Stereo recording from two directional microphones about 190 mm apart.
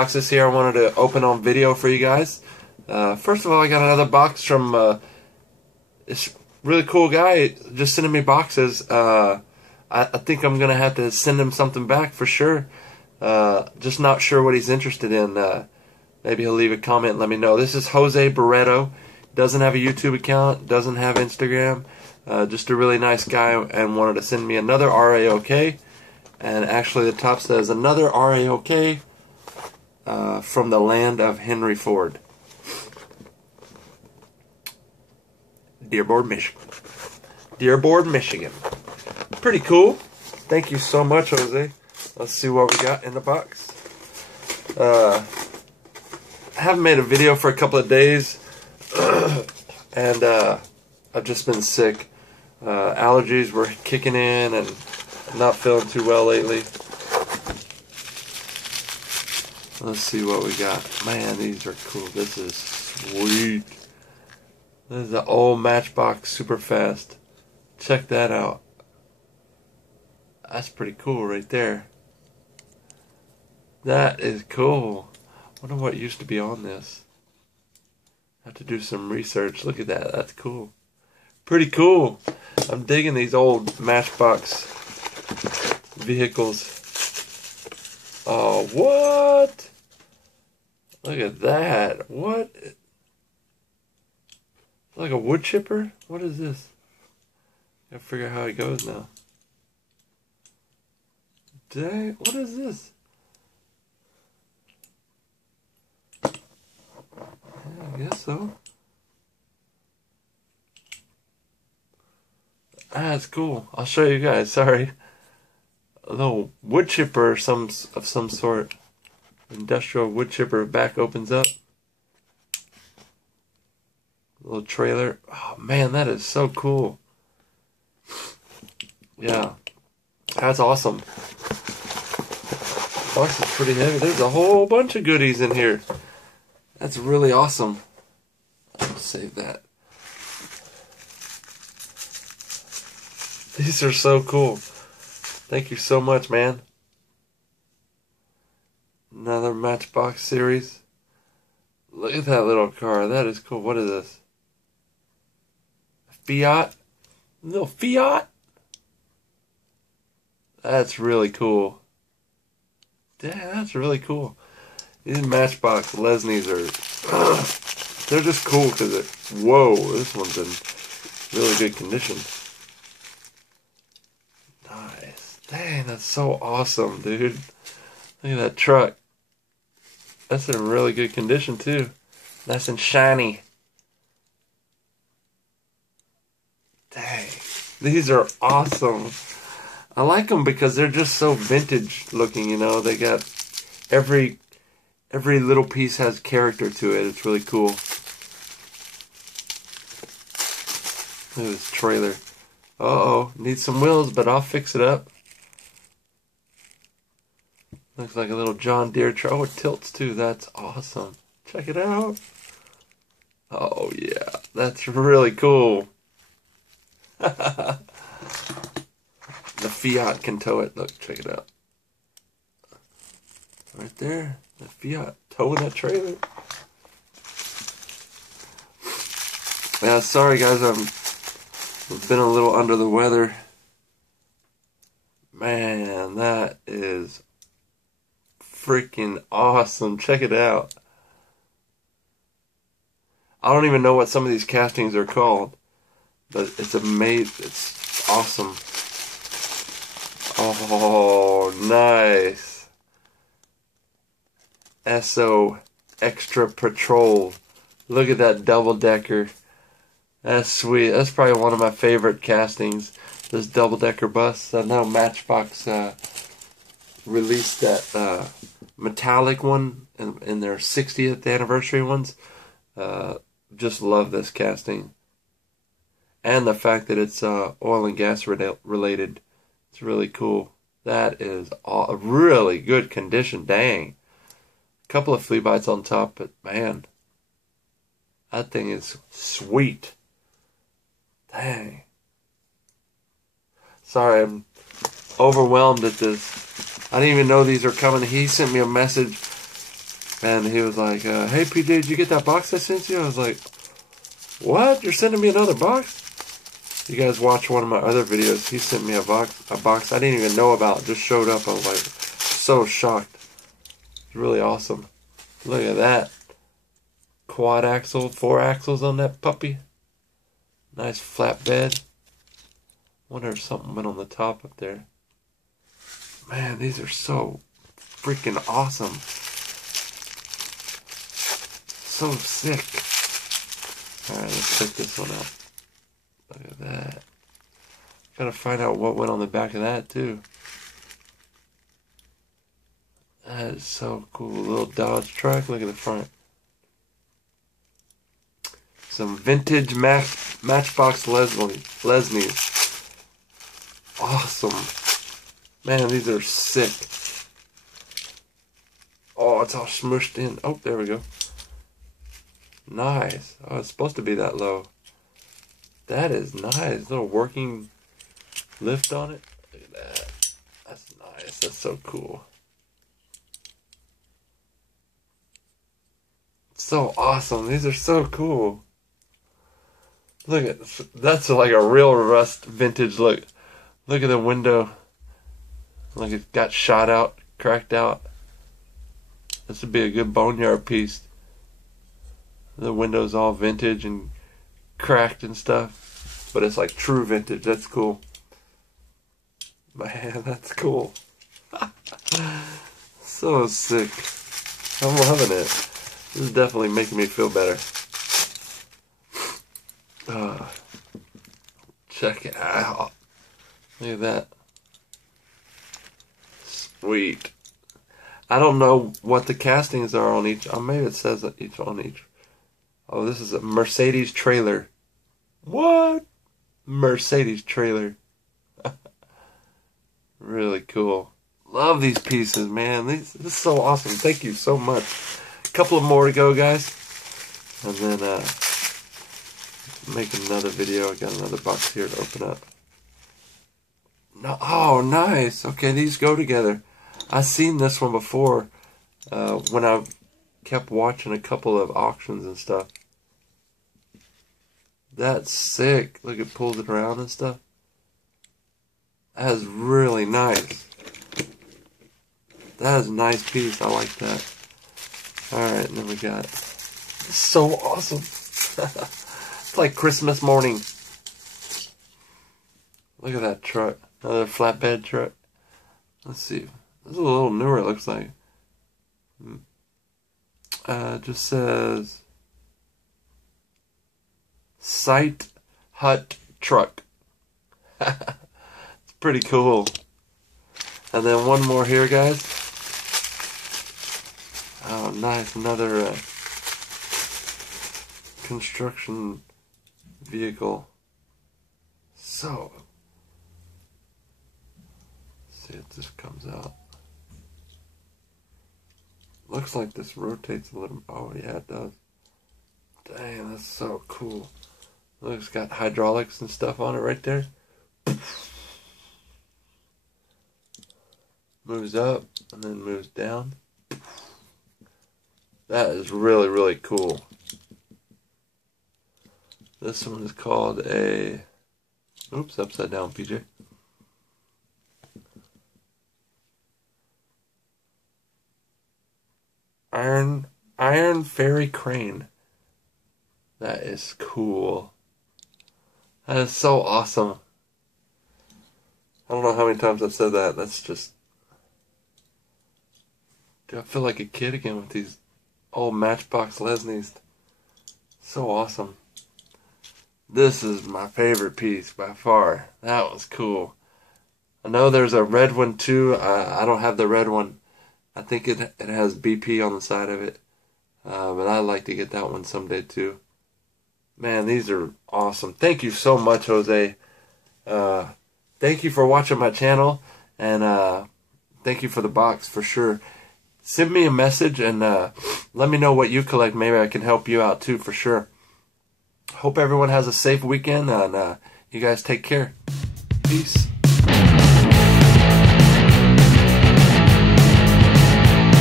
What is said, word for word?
Boxes here I wanted to open on video for you guys. Uh, first of all, I got another box from uh, this really cool guy just sending me boxes. Uh, I, I think I'm gonna have to send him something back for sure. Uh, just not sure what he's interested in. Uh, maybe he'll leave a comment and let me know. This is Jose Barreto. Doesn't have a YouTube account, doesn't have Instagram. Uh, just a really nice guy, and wanted to send me another R A O K. And actually the top says another R A O K uh, from the land of Henry Ford. Dearborn, Michigan. Dearborn, Michigan. Pretty cool. Thank you so much, Jose. Let's see what we got in the box. Uh, I haven't made a video for a couple of days. and uh, I've just been sick. Uh, allergies were kicking in and not feeling too well lately. Let's see what we got. Man, these are cool. This is sweet. This is the old Matchbox Superfast. Check that out. That's pretty cool right there. That is cool. I wonder what used to be on this. I have to do some research. Look at that. That's cool. Pretty cool. I'm digging these old Matchbox vehicles. Oh, what? Look at that. What? Like a wood chipper? What is this? Gotta figure out how it goes now. Dang, what is this? Yeah, I guess so. That's cool. I'll show you guys. Sorry. A little wood chipper of some, of some sort. Industrial wood chipper. Back opens up. Little trailer. Oh man, that is so cool. Yeah. That's awesome. The box is pretty heavy. There's a whole bunch of goodies in here. That's really awesome. I'll save that. These are so cool. Thank you so much, man. Another Matchbox series. Look at that little car. That is cool. What is this? Fiat? A little Fiat? That's really cool. Yeah, that's really cool. These Matchbox Lesnies are, uh, they're just cool because it, whoa, this one's in really good condition. Nice. Dang, that's so awesome, dude. Look at that truck. That's in really good condition, too. Nice and shiny. Dang. These are awesome. I like them because they're just so vintage looking, you know. They got every every little piece has character to it. It's really cool. Look at this trailer. Uh-oh. Needs some wheels, but I'll fix it up. Looks like a little John Deere trailer. Oh, it tilts too. That's awesome. Check it out. Oh, yeah. That's really cool. The Fiat can tow it. Look, check it out. Right there. The Fiat towing that trailer. Yeah, sorry guys, I'm, I've been a little under the weather. Man, that is freaking awesome. Check it out. I don't even know what some of these castings are called, but it's amazing. It's awesome. Oh, nice. Esso Extra Patrol. Look at that double decker. That's sweet. That's probably one of my favorite castings. This double decker bus. I know Matchbox uh, released that uh, metallic one in, in their sixtieth anniversary ones. Uh, just love this casting. And the fact that it's uh, oil and gas re related. It's really cool. That is a really good condition. Dang. A couple of flea bites on top, but man, that thing is sweet. Dang. Sorry, I'm overwhelmed at this. I didn't even know these are coming. He sent me a message, and he was like, uh, hey, P J, did you get that box I sent you? I was like, what? You're sending me another box? You guys watch one of my other videos. He sent me a box, a box I didn't even know about. It just showed up. I was like, so shocked. It's really awesome. Look at that. quad axle, four axles on that puppy. Nice flatbed. Wonder if something went on the top up there. Man, these are so freaking awesome. So sick. Alright, let's check this one out. Look at that. Gotta find out what went on the back of that too. That is so cool. Little Dodge truck. Look at the front. Some vintage match, Matchbox Leslie, Lesnies. Awesome. Man, these are sick. Oh, it's all smushed in. Oh, there we go. Nice. Oh, it's supposed to be that low. That is nice. Little working lift on it. Look at that. That's nice. That's so cool. So awesome. These are so cool. Look at, that's like a real rust vintage look. Look at the window. Like it got shot out, cracked out. This would be a good boneyard piece. The window's all vintage and cracked and stuff. But it's like true vintage. That's cool. Man, that's cool. So sick. I'm loving it. This is definitely making me feel better. Uh, check it out. Look at that. Sweet. I don't know what the castings are on each. Oh, maybe it says each on each. Oh, this is a Mercedes trailer. What? Mercedes trailer. Really cool. Love these pieces, man. These, this is so awesome. Thank you so much. A couple of more to go, guys. And then, uh... make another video. I got another box here to open up. No, oh, nice. Okay, these go together. I've seen this one before uh, when I kept watching a couple of auctions and stuff. That's sick. Look, it pulls it around and stuff. That is really nice. That is a nice piece. I like that. Alright, and then we got... It's so awesome. It's like Christmas morning. Look at that truck. Another flatbed truck. Let's see. This is a little newer, it looks like. Uh, it just says... Sight Hut Truck. It's pretty cool. And then one more here, guys. Oh, nice. Another uh, construction vehicle. So, let's see if this comes out. Looks like this rotates a little. Oh, yeah, it does. Dang, that's so cool. Look, it's got hydraulics and stuff on it right there. Moves up and then moves down. That is really, really cool. This one is called a... Oops, upside down, P J. Iron, Iron Ferry Crane. That is cool. That is so awesome. I don't know how many times I've said that. That's just... Dude, I feel like a kid again with these old Matchbox Lesnies. So awesome. This is my favorite piece by far. That was cool. I know there's a red one too. I, I don't have the red one. I think it it has B P on the side of it. Uh, but I'd like to get that one someday too. Man, these are awesome. Thank you so much, Jose. Uh, thank you for watching my channel. And uh, thank you for the box for sure. Send me a message and uh, let me know what you collect. Maybe I can help you out too for sure. Hope everyone has a safe weekend, and uh, you guys take care. Peace.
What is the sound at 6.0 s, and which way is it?
A man's voice, 5° right (ahead or behind).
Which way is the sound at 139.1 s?
25° right (ahead or behind).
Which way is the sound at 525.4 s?
5° right (ahead or behind).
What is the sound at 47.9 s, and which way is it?
Speech, 10° right (ahead or behind).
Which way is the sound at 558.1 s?
10° right (ahead or behind).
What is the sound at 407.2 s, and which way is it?
Crumpling, centre (ahead or behind).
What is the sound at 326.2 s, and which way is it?
Speech, 10° right (ahead or behind).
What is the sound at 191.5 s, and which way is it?
Speech, 10° right (ahead or behind).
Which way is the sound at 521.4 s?
5° right (ahead or behind).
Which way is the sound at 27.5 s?
20° right (ahead or behind).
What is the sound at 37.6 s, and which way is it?
Speech, 10° right (ahead or behind).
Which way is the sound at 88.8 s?
Centre (ahead or behind).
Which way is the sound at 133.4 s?
5° right (ahead or behind).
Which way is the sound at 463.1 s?
5° right (ahead or behind).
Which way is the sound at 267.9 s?
15° right (ahead or behind).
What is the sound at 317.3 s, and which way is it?
Speech, 5° right (ahead or behind).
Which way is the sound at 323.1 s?
5° right (ahead or behind).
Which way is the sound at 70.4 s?
10° right (ahead or behind).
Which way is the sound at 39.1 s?
10° left (ahead or behind).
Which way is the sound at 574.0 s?
15° right (ahead or behind).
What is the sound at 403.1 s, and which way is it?
Speech, 15° right (ahead or behind).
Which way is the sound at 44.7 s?
10° right (ahead or behind).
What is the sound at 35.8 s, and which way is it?
Speech, 15° right (ahead or behind).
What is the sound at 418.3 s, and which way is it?
Speech, 10° right (ahead or behind).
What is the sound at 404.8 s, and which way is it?
Speech, 5° right (ahead or behind).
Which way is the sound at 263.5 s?
5° right (ahead or behind).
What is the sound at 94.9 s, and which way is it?
Speech, 5° right (ahead or behind).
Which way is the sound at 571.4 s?
20° right (ahead or behind).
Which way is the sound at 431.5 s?
10° right (ahead or behind).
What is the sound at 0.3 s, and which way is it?
A man's voice, 10° right (ahead or behind).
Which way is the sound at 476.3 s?
10° right (ahead or behind).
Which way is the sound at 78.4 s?
5° right (ahead or behind).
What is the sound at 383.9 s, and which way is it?
Speech, centre (ahead or behind).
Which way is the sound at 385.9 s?
Centre (ahead or behind).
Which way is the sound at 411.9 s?
5° right (ahead or behind).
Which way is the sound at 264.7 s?
15° right (ahead or behind).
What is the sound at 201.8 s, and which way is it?
Speech, 10° right (ahead or behind).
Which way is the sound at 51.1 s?
15° right (ahead or behind).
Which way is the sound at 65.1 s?
10° right (ahead or behind).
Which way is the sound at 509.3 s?
10° right (ahead or behind).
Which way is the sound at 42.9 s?
10° right (ahead or behind).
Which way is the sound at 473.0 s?
10° right (ahead or behind).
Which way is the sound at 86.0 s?
10° right (ahead or behind).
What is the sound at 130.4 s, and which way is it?
Speech, 10° right (ahead or behind).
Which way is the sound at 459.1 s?
15° right (ahead or behind).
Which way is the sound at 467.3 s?
10° right (ahead or behind).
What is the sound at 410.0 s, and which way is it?
Speech, 5° right (ahead or behind).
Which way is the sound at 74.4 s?
10° right (ahead or behind).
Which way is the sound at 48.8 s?
10° right (ahead or behind).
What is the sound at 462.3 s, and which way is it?
Speech, 15° right (ahead or behind).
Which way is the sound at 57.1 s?
15° right (ahead or behind).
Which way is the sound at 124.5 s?
5° right (ahead or behind).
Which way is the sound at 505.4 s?
10° right (ahead or behind).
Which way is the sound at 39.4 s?
Centre (ahead or behind).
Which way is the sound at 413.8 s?
5° right (ahead or behind).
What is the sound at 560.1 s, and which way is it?
Speech, 15° right (ahead or behind).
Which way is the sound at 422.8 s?
5° right (ahead or behind).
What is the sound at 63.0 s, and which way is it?
Speech, 5° left (ahead or behind).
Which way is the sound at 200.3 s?
Centre (ahead or behind).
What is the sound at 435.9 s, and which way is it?
Speech, 10° right (ahead or behind).